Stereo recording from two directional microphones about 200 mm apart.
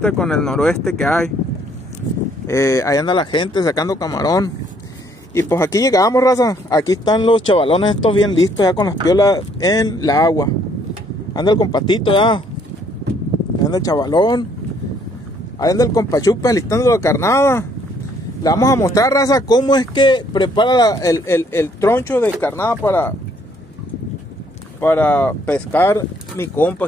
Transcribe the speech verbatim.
con el noroeste que hay. Eh, ahí anda la gente sacando camarón. Y pues aquí llegamos, raza. Aquí están los chavalones estos bien listos ya con las piolas en el agua. Anda el compatito ya. Ahí anda el chavalón. Ahí anda el compachupe alistando la carnada. Le vamos a mostrar, raza, cómo es que prepara la, el, el, el troncho de carnada para, para pescar mi compa.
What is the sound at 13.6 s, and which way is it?
Speech, 20° left (ahead or behind).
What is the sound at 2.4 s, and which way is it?
Speech, 15° left (ahead or behind).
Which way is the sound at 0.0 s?
5° left (ahead or behind).